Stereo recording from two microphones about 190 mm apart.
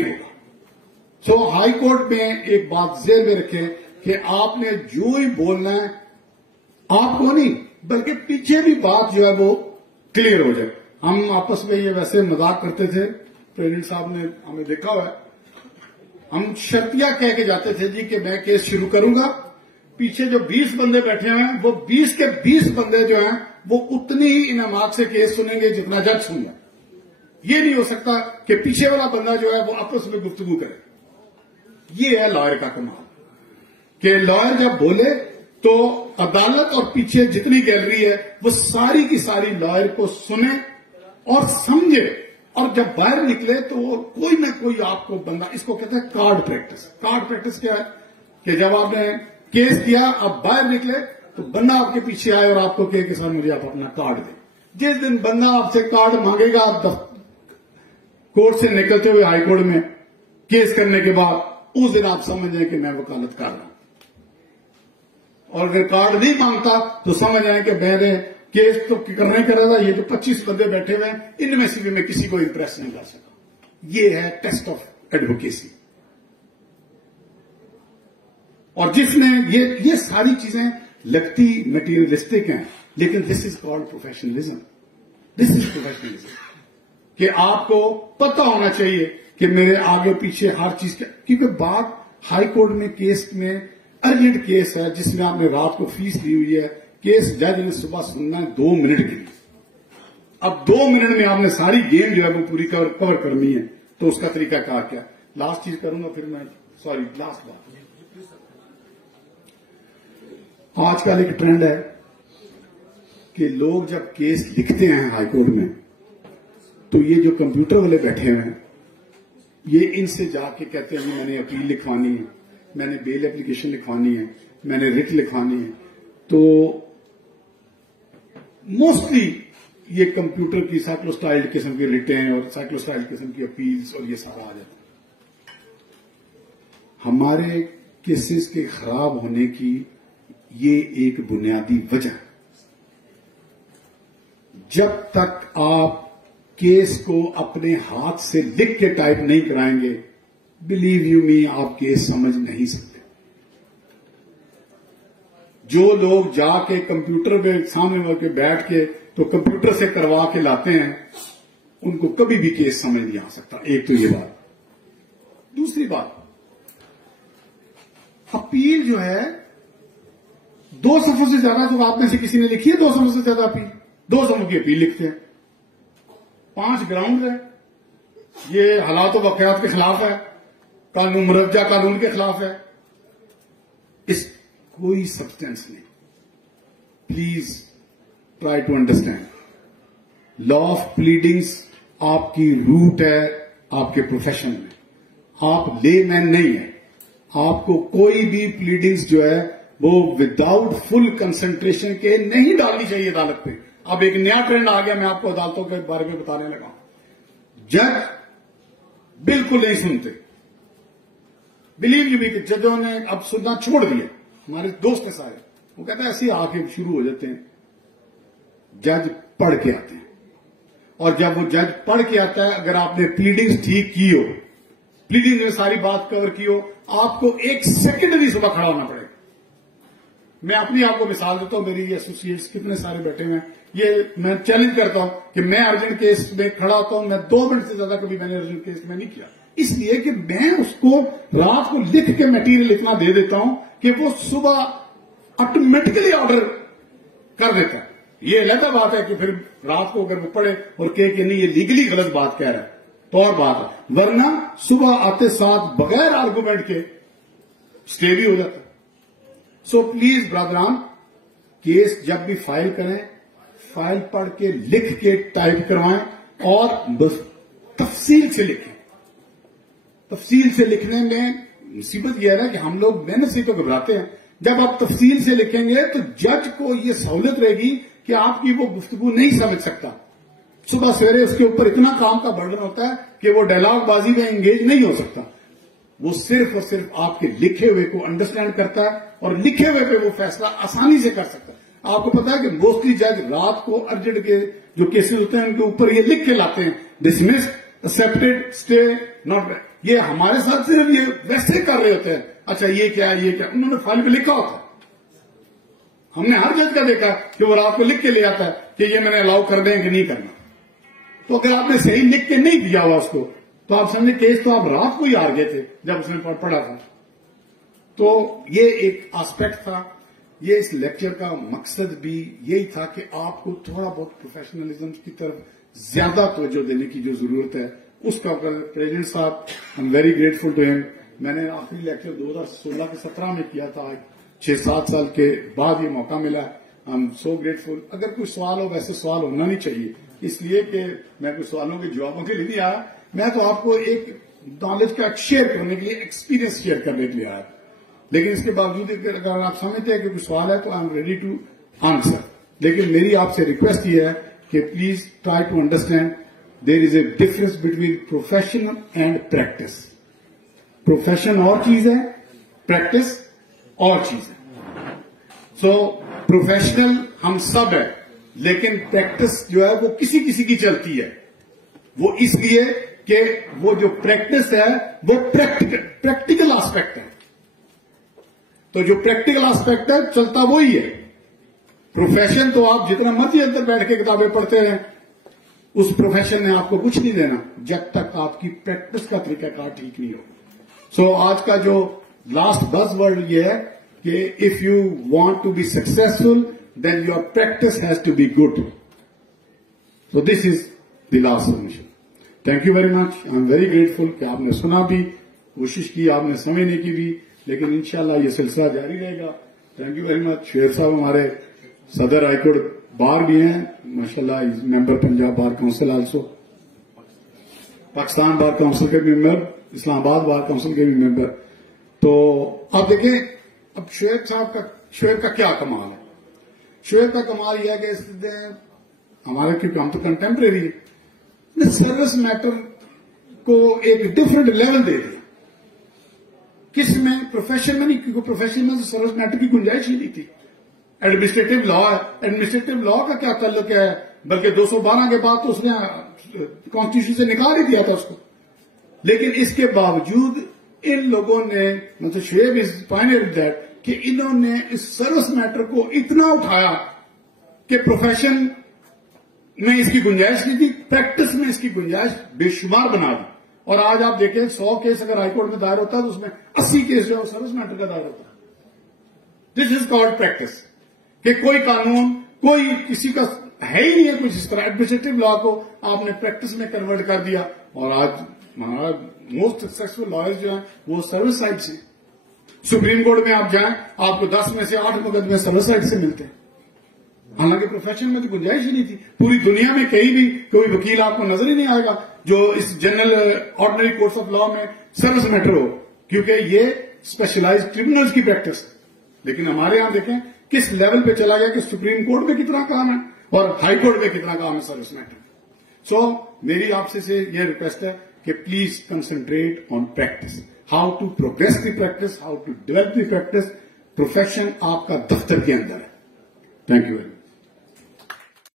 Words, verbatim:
सो high court में एक बात ज़हन में रखें कि आपने जो ही बोलना है, आपको नहीं बल्कि पीछे भी बात जो है वो क्लियर हो जाए। हम आपस में ये वैसे मजाक करते थे, प्रेसिडेंट साहब ने हमें देखा हुआ है, हम शर्तिया कह के जाते थे जी कि मैं केस शुरू करूंगा, पीछे जो बीस बंदे बैठे हुए हैं वो बीस के बीस बंदे जो हैं वो उतनी ही इनामात से केस सुनेंगे जितना जज सुनेगा। ये नहीं हो सकता कि पीछे वाला बंदा जो है वो आपस में गुफ्तगू करे। ये है लॉयर का कमाल कि लॉयर जब बोले तो अदालत और पीछे जितनी गैलरी है वो सारी की सारी लॉयर को सुने और समझे, और जब बाहर निकले तो कोई ना कोई आपको बंदा, इसको कहते हैं कार्ड प्रैक्टिस। कार्ड प्रैक्टिस क्या है कि जब आपने केस किया, अब बाहर निकले तो बंदा आपके पीछे आए और आपको कहे कि सर मुझे आप अपना कार्ड दें। जिस दिन बंदा आपसे कार्ड मांगेगा, आप कोर्ट से निकलते हुए हाई कोर्ट में केस करने के बाद, उस दिन आप समझ जाए कि मैं वकालत कर रहा हूं। और अगर कार्ड नहीं मांगता तो समझ आए कि मैंने केस तो करने कर रहा था, ये जो पच्चीस बंदे बैठे हुए हैं इनमें से भी मैं किसी को इंप्रेस नहीं कर सका। ये है टेस्ट ऑफ एडवोकेसी। और जिसने ये ये सारी चीजें लगती मटीरियलिस्टिक हैं, लेकिन this is called professionalism. This is professionalism कि आपको पता होना चाहिए कि मेरे आगे पीछे हर चीज के, क्योंकि बात हाई कोर्ट में केस में अर्जेंट केस है जिसमें आपने रात को फीस दी हुई है, केस जज ने सुबह सुनना है दो मिनट के लिए। अब दो मिनट में आपने सारी गेम जो है वो पूरी कवर, कवर करनी है, तो उसका तरीका कार क्या। लास्ट चीज करूंगा फिर मैं, सॉरी लास्ट बात, आजकल एक ट्रेंड है कि लोग जब केस लिखते हैं हाईकोर्ट में तो ये जो कंप्यूटर वाले बैठे हुए हैं ये इनसे जाके कहते हैं मैंने अपील लिखवानी है, मैंने बेल एप्लीकेशन लिखवानी है, मैंने रिट लिखवानी है। तो मोस्टली ये कंप्यूटर की साइक्लोस्टाइल्ड किस्म की रिटें और साइक्लोस्टाइल्ड किस्म की अपील्स और ये सारा आ जाता है। हमारे केसेस के खराब होने की ये एक बुनियादी वजह, जब तक आप केस को अपने हाथ से लिख के टाइप नहीं कराएंगे, बिलीव यू मी, आप केस समझ नहीं सकते। जो लोग जाके कंप्यूटर में सामने के बैठ के तो कंप्यूटर से करवा के लाते हैं, उनको कभी भी केस समझ नहीं आ सकता। एक तो ये बात। दूसरी बात, अपील जो है दो सफों से ज्यादा, जो आप में से किसी ने लिखी है दो सफों से ज्यादा अपील, दो सफों की अपील लिखते हैं, पांच ग्राउंड है, ये हालात और वाकयात के खिलाफ है, कानून मुरज्जा कानून के खिलाफ है, इस कोई सब्सटेंस नहीं। Please try to understand law of pleadings आपकी रूट है आपके प्रोफेशन में। आप लेमैन नहीं है, आपको कोई भी प्लीडिंग्स जो है वो विदाउट फुल कंसंट्रेशन के नहीं डालनी चाहिए अदालत पे। अब एक नया ट्रेंड आ गया, मैं आपको अदालतों के बारे में बताने लगा। जज बिल्कुल नहीं सुनते, बिलीव यू मी कि जजों ने अब सुनना छोड़ दिया। हमारे दोस्त है सारे, वो कहते हैं ऐसे आके शुरू हो जाते हैं, जज पढ़ के आते हैं, और जब वो जज पढ़ के आता है, अगर आपने प्लीडिंग्स ठीक की हो, प्लीडिंग में सारी बात कवर की हो, आपको एक सेकंड भी सुबह खड़ा होना पड़ेगा। मैं अपनी आपको मिसाल देता हूं, मेरी एसोसिएट्स कितने सारे बैठे हुए हैं, ये मैं चैलेंज करता हूं कि मैं अर्जेंट केस में खड़ा होता हूं, मैं दो मिनट से ज्यादा कभी मैंने अर्जेंट केस में नहीं किया, इसलिए कि मैं उसको रात को लिख के मटेरियल इतना दे देता हूं कि वो सुबह ऑटोमेटिकली ऑर्डर कर देता है। ये अलग बात है कि फिर रात को अगर वो पढ़े और कहे कि नहीं ये लीगली गलत बात कह रहा है तो और बात है, वरना सुबह आते साथ बगैर आर्गूमेंट के स्टे भी हो जाता है। सो प्लीज ब्रदरान, केस जब भी फाइल करें, फाइल पढ़ के लिख के टाइप करवाएं और बस तफसील से लिखें। तफसील से लिखने में मुसीबत यह है ना कि हम लोग मेहनत से तो घबराते हैं। जब आप तफसील से लिखेंगे तो जज को ये सहूलत रहेगी कि आपकी वो गुफ्तगू नहीं समझ सकता। सुबह सवेरे उसके ऊपर इतना काम का बर्डन होता है कि वो डायलॉग बाजी में एंगेज नहीं हो सकता। वो सिर्फ और सिर्फ आपके लिखे हुए को अंडरस्टैंड करता है और लिखे हुए पे वो फैसला आसानी से कर सकता है। आपको पता है कि मोस्टली जज रात को अर्जेंट के जो केसेस होते हैं उनके ऊपर ये लिख के लाते हैं, डिसमिस्ड, एक्सेप्टेड, स्टे, नॉट। ये हमारे साथ सिर्फ ये वैसे कर रहे होते हैं, अच्छा ये क्या ये क्या, उन्होंने फाइल पे लिखा होता है। हमने हर जज का देखा कि वो रात को लिख के ले आता है कि ये मैंने अलाउ कर दें कि नहीं करना। तो अगर आपने सही लिख के नहीं दिया हुआ उसको तो आप समझे केस तो आप रात को ही हार गए थे जब उसने पढ़ा था। तो ये एक एस्पेक्ट था। ये इस लेक्चर का मकसद भी यही था कि आपको थोड़ा बहुत प्रोफेशनलिज्म की तरफ ज्यादा तवज्जो देने की जो जरूरत है उसका प्रेसिडेंट साहब, I am very grateful to him. मैंने आखिरी लेक्चर दो हजार सोलह के सत्रह में किया था, छह सात साल के बाद ये मौका मिला। I am so grateful. अगर कोई सवाल हो, वैसे सवाल होना नहीं चाहिए, इसलिए कि मैं कुछ सवालों के जवाबों के लिए नहीं आया, मैं तो आपको एक नॉलेज का शेयर करने के लिए, एक्सपीरियंस शेयर करने के लिए आया। लेकिन इसके बावजूद अगर आप समझते हैं कि कोई सवाल है तो I am ready to answer. लेकिन मेरी आपसे रिक्वेस्ट ये है कि please try to understand their is a difference between profession and practice. Profession और चीज है, प्रैक्टिस और चीज है। सो प्रोफेशनल हम सब है, लेकिन प्रैक्टिस जो है वो किसी किसी की चलती है। वो इसलिए कि वो जो प्रैक्टिस है वो प्रैक्टिकल प्रैक्टिकल एस्पेक्ट है। तो जो प्रैक्टिकल एस्पेक्ट है चलता वही है। प्रोफेशन तो आप जितना मर्जी अंदर बैठ के किताबें पढ़ते हैं, उस प्रोफेशन ने आपको कुछ नहीं देना जब तक आपकी प्रैक्टिस का तरीकाकार ठीक नहीं हो। सो so, आज का जो लास्ट बज़ वर्ड ये है कि if you want to be successful then your practice has to be good. So this is the last submission. Thank you very much. I am very grateful कि आपने सुना भी, कोशिश की आपने समझने की भी, लेकिन इंशाल्लाह ये सिलसिला जारी रहेगा। Thank you very much. शेर साहब हमारे सदर हाईकोर्ट बार भी हैं माशाल्लाह, is member Punjab bar council also, Pakistan bar council के भी मेंबर, इस्लामाबाद बार काउंसिल के भी मेंबर। तो आप देखें अब शुएब साहब का, शुएब का क्या कमाल है। शुएब का कमाल यह है कि हमारे क्योंकि हम तो कंटेम्प्रेरी है, सर्विस मैटर को एक डिफरेंट लेवल दे दिया। किस में, प्रोफेशन में नहीं, क्योंकि प्रोफेशन में सर्विस मैटर की गुंजाइश ही नहीं थी। एडमिनिस्ट्रेटिव लॉ है, एडमिनिस्ट्रेटिव लॉ का क्या ताल्लुक है, बल्कि दो सौ बारह के बाद तो उसने कॉन्स्टिट्यूशन से निकाल ही दिया था उसको। लेकिन इसके बावजूद इन लोगों ने, मतलब शुएब इज पायनियर दैट, कि इन्होंने इस सर्विस मैटर को इतना उठाया कि प्रोफेशन में इसकी गुंजाइश नहीं थी, प्रैक्टिस में इसकी गुंजाइश बेशुमार बना दी। और आज आप देखें सौ केस अगर हाईकोर्ट में दायर होता है तो उसमें अस्सी केस जो है सर्विस मैटर का दायर होता है। दिस इज कॉल्ड प्रैक्टिस, कि कोई कानून, कोई किसी का है ही नहीं है कुछ इस तरह। एडमिनिस्ट्रेटिव लॉ को आपने प्रैक्टिस में कन्वर्ट कर दिया और आज हमारा मोस्ट सक्सेसफुल लॉयर्स जो है वो सर्विस साइड से। सुप्रीम कोर्ट में आप जाएं, आपको दस में से आठ मुकदमे सर्विस साइड से मिलते हैं, हालांकि प्रोफेशन में तो गुंजाइश ही नहीं थी। पूरी दुनिया में कहीं भी कोई वकील आपको नजर ही नहीं आएगा जो इस general ordinary course of law में सर्विस मैटर हो, क्योंकि ये स्पेशलाइज्ड ट्रिब्यूनल्स की प्रैक्टिस है। लेकिन हमारे यहां देखें किस लेवल पे चला गया कि सुप्रीम कोर्ट में कितना काम है और हाई कोर्ट में कितना काम है सर्विस मैटर। सो मेरी आपसे से यह रिक्वेस्ट है कि please concentrate on practice, how to progress the practice, how to develop the practice. Profession आपका दफ्तर के अंदर है। Thank you very much.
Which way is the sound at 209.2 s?
45° left (ahead or behind).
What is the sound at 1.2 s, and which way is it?
Speech, 40° left (ahead or behind).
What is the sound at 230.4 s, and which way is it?
A man's voice, 45° left (ahead or behind).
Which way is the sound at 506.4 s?
40° left (ahead or behind).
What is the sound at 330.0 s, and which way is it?
A man's voice, 45° left (ahead or behind).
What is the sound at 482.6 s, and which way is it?
A man's voice, 45° left (ahead or behind).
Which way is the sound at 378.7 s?
40° left (ahead or behind).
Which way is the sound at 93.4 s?
40° left (ahead or behind).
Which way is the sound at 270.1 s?
40° left (ahead or behind).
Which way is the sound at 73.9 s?
45° left (ahead or behind).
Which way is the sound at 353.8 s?
45° left (ahead or behind).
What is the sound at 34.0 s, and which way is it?
A man's voice, 40° left (ahead or behind).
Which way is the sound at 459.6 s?
40° left (ahead or behind).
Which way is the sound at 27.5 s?
45° left (ahead or behind).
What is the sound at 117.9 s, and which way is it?
Speech, 40° left (ahead or behind).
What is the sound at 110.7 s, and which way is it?
A man's voice, 40° left (ahead or behind).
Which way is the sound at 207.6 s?
45° left (ahead or behind).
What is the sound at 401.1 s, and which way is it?
A man's voice, 40° left (ahead or behind).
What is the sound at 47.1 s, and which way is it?
A man's voice, 45° left (ahead or behind).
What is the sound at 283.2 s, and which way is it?
A man's voice, 45° left (ahead or behind).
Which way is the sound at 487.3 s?
45° left (ahead or behind).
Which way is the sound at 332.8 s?
40° left (ahead or behind).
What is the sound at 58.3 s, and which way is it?
A man's voice, 45° left (ahead or behind).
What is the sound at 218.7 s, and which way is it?
A man's voice, 45° left (ahead or behind).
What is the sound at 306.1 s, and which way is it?
A man's voice, 40° left (ahead or behind).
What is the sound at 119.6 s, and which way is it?
Speech, 40° left (ahead or behind).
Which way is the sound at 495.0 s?
45° left (ahead or behind).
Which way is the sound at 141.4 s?
40° left (ahead or behind).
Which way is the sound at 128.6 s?
40° left (ahead or behind).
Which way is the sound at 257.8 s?
45° left (ahead or behind).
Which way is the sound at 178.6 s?
45° left (ahead or behind).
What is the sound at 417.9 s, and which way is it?
A man's voice, 45° left (ahead or behind).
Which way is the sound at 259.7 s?
40° left (ahead or behind).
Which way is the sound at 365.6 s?
40° left (ahead or behind).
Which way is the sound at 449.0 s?
40° left (ahead or behind).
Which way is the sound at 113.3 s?
40° left (ahead or behind).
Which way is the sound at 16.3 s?
40° left (ahead or behind).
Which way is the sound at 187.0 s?
40° left (ahead or behind).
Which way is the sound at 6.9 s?
45° left (ahead or behind).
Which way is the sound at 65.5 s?
45° left (ahead or behind).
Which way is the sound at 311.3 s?
45° left (ahead or behind).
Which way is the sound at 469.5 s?
40° left (ahead or behind).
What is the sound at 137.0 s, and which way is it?
Speech, 45° left (ahead or behind).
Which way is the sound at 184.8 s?
40° left (ahead or behind).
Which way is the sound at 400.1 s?
45° left (ahead or behind).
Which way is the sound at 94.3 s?
40° left (ahead or behind).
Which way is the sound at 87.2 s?
45° left (ahead or behind).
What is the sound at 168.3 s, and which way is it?
Speech, 40° left (ahead or behind).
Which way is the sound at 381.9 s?
45° left (ahead or behind).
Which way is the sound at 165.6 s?
40° left (ahead or behind).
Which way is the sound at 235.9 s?
40° left (ahead or behind).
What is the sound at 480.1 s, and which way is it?
A man's voice, 40° left (ahead or behind).